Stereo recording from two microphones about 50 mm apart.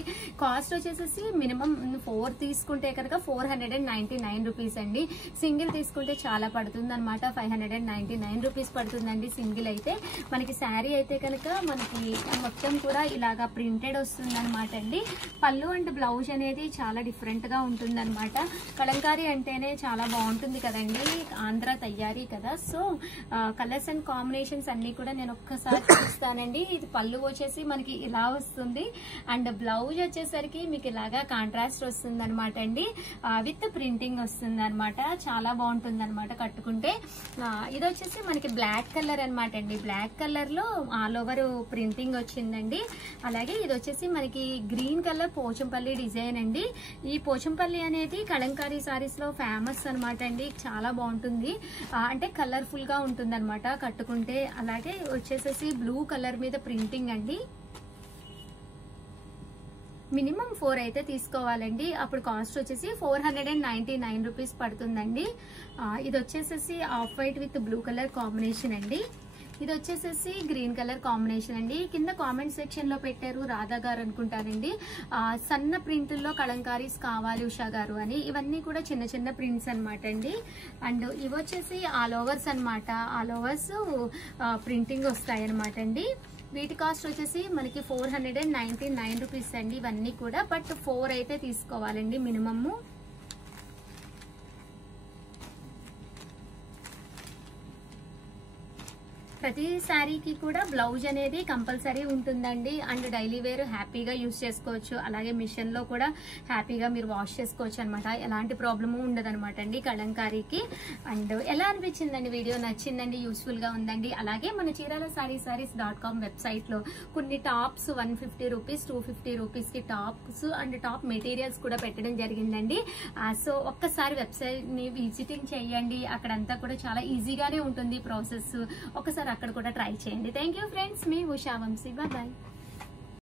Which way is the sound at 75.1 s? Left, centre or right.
Centre.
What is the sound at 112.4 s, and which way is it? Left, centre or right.
A woman's voice, centre.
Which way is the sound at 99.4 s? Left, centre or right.
Centre.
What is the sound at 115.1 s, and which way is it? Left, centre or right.
A woman's voice, left.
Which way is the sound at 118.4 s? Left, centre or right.
Centre.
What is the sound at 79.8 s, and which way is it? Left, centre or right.
A woman's voice, right.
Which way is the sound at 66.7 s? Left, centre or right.
Centre.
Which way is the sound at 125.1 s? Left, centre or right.
Left.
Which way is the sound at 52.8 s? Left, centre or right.
Left.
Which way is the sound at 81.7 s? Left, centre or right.
Centre.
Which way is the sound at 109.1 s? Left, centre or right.
Centre.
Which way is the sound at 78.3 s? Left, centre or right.
Centre.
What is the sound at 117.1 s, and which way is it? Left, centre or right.
A woman's voice, left.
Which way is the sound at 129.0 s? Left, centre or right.
Left.